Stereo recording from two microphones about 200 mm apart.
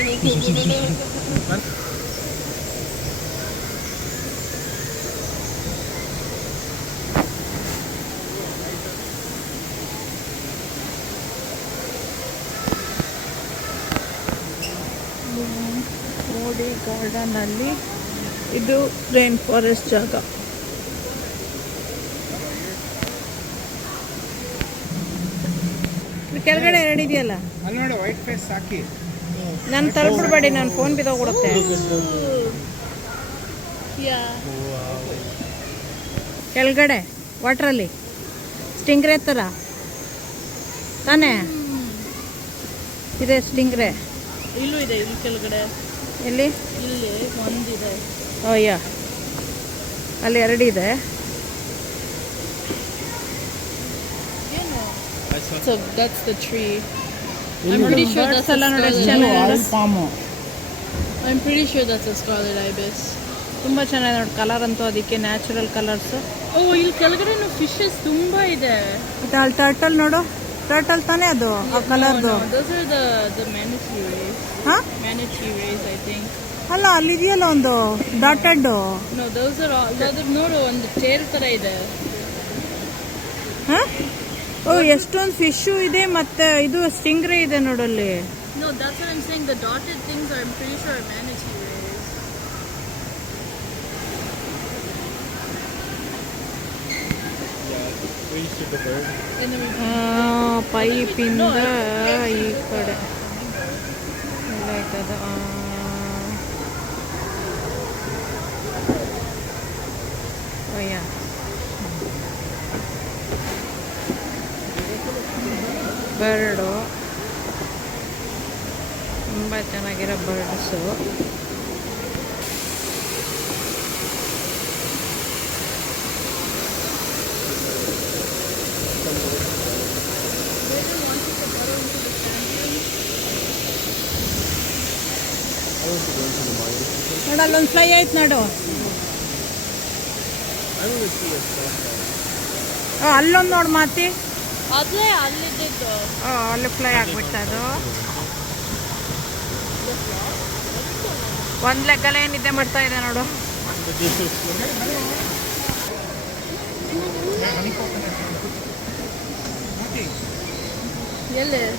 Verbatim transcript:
ಮೋಡಿ ಗಾರ್ಡನ್ ಅಲ್ಲಿ ಇದು ರೈನ್ ಫಾರೆಸ್ಟ್ ಜಾಗ. ಕೆಳಗಡೆ ಎರಡು ಇದೆಯಲ್ಲ ಅಲ್ಲಿ ನೋಡಿ ವೈಟ್ ಫೇಸ್ ಹಾಕಿ ನಾನು ತಲುಪಿಡ್ಬೇಡಿ, ನಾನು ಫೋನ್ ಬಿದ್ದೋಗ್ಬಿಡುತ್ತೆ. ಕೆಳಗಡೆ ವಾಟ್ರಲ್ಲಿ ಸ್ಟಿಂಗ್ರೆ ಥರ ತಾನೇ ಇದೆ ಸ್ಟಿಂಗ್ರೆ. ಇಲ್ಲೂ ಇದೆ, ಇಲ್ಲಿ ಕೆಳಗಡೆ ಎಲ್ಲಿ ಇಲ್ಲಿ ಒಂದಿದೆ. ಓಯ್ಯ ಅಲ್ಲಿ ಎರಡಿದೆ. So that's the tree. I'm pretty sure that's a scarlet palm. I'm pretty sure that's a scarlet ibis. ತುಂಬಾ ಚೆನ್ನಾಗಿದೆ ನೋಡಿ ಕಲರ್ ಅಂತೂ, ಅದಕ್ಕೆ ನ್ಯಾಚುರಲ್ ಕಲರ್ಸ್. ಓ ಇಲ್ಲಿ ಕೆಳಗಡೆನೂ ಫಿಶಸ್ ತುಂಬಾ ಇದೆ. ಮತ್ತೆ ಅಲ್ಲಿ ಟರ್ಟಲ್ ನೋಡು, ಟರ್ಟಲ್ ತಾನೇ ಅದು ಆ ಕಲರ್ದು. Those are the the manatee rays. ಹಾ manatee rays I think. ಅಲ್ಲ ಅಲ್ಲಿ ಇದೆಯಲ್ಲ ಒಂದು dotted. No those are all other ನೋಡು ಒಂದು ಟೇಲ್ ತರ ಇದೆ. ಹಾ ಓ ಎಷ್ಟೊಂದು ಫಿಶು ಇದೆ, ಮತ್ತೆ ಇದು ಸ್ಟಿಂಗ್ರೆ ಇದೆ ನೋಡಲ್ಲಿ. No that's what I'm saying, the dotted things are I'm pretty sure are manatee rays. Yeah we should the bird and then we ah pipe ಇಂದ ಈ ಕಡೆ ಲೈಕ್ ಅದು oh yeah ಬರ್ಡು ತುಂಬ ಚೆನ್ನಾಗಿರೋ ಬರ್ಡ್ಸು. ನೋಡು ಅಲ್ಲೊಂದು ಫ್ಲೈ ಆಯ್ತು ನೋಡು. ಅಲ್ಲೊಂದು ನೋಡು ಮಾತಿ, ಅದೇ ಅಲ್ಲಿದ್ದು ಅಲ್ಲಿ ಫ್ಲೈ ಆಗ್ಬಿಡ್ತಾ. ಅದು ಒಂದ್ ಲೆಕ್ಕಲ್ಲ ಏನ್ ನಿದ್ದೆ ಮಾಡ್ತಾ ಇದೆ ನೋಡು. ಎಲ್ಲಿ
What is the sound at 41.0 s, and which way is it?
Speech, 5° left (ahead or behind).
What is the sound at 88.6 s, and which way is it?
Speech, 70° left (ahead or behind).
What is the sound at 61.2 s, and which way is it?
Speech, 45° left (ahead or behind).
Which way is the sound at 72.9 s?
65° left (ahead or behind).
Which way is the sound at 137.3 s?
30° left (ahead or behind).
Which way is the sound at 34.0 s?
40° left (ahead or behind).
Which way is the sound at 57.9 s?
50° left (ahead or behind).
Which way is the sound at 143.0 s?
10° left (ahead or behind).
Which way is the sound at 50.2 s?
10° left (ahead or behind).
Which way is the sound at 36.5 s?
5° left (ahead or behind).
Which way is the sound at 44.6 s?
90° left.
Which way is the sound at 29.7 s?
5° left (ahead or behind).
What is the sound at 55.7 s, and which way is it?
Speech, 40° left (ahead or behind).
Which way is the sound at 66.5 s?
60° left (ahead or behind).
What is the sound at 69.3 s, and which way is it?
Speech, 10° left (ahead or behind).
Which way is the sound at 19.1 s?
40° left (ahead or behind).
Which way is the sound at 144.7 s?
30° left (ahead or behind).